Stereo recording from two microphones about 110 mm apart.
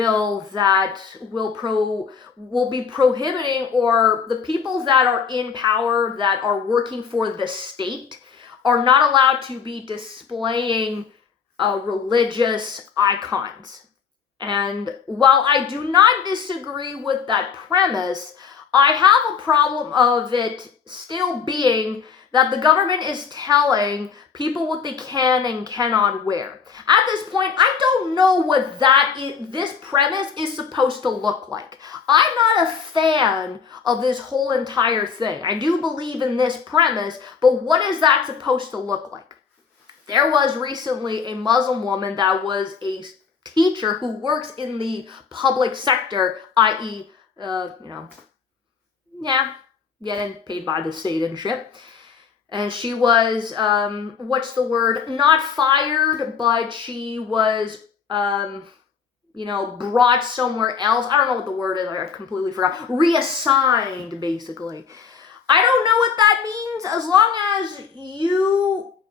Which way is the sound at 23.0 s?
40° right (ahead or behind).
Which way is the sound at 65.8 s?
45° right (ahead or behind).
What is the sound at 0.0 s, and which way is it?
A woman's voice, 35° right (ahead or behind).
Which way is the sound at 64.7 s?
35° right (ahead or behind).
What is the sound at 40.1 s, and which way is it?
A woman's voice, 45° right (ahead or behind).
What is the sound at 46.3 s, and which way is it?
A child's voice, 45° right (ahead or behind).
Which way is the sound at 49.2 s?
40° right (ahead or behind).